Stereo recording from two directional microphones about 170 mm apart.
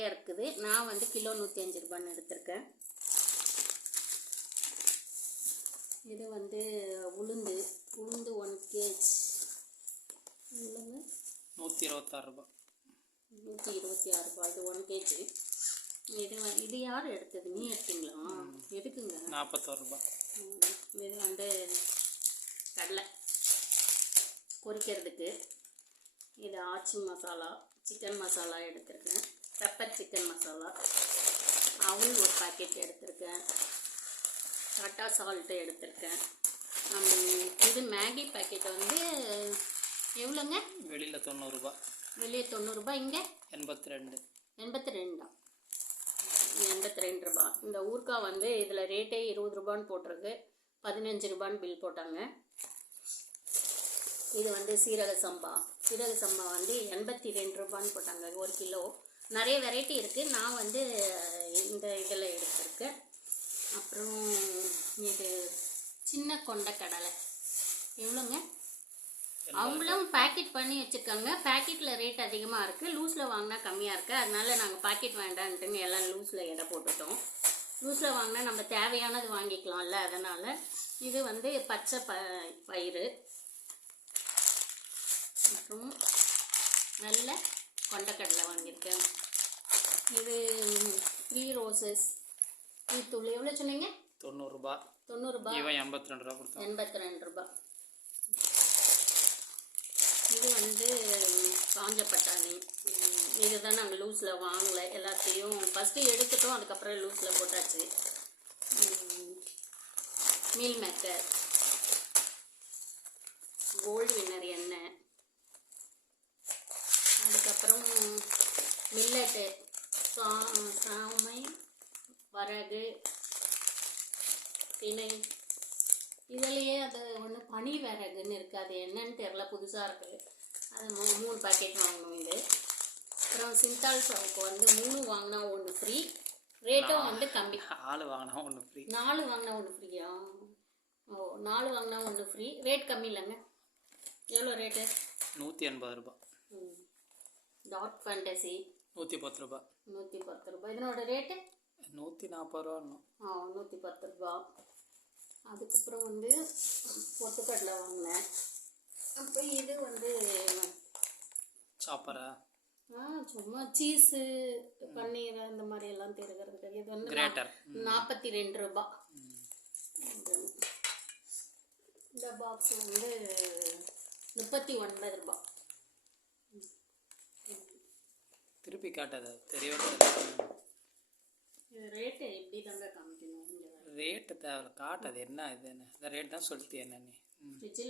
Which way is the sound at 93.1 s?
15° right (ahead or behind).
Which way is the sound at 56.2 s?
5° left (ahead or behind).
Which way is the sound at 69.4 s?
5° right (ahead or behind).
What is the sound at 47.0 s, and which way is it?
Speech, centre (ahead or behind).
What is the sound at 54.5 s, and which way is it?
A woman's voice, 10° right (ahead or behind).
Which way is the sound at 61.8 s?
Centre (ahead or behind).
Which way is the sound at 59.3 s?
5° left (ahead or behind).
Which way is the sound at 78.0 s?
15° right (ahead or behind).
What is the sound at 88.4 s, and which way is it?
A woman's voice, centre (ahead or behind).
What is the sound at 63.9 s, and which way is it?
Speech, centre (ahead or behind).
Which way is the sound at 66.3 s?
5° right (ahead or behind).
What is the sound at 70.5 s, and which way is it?
A woman's voice, 5° right (ahead or behind).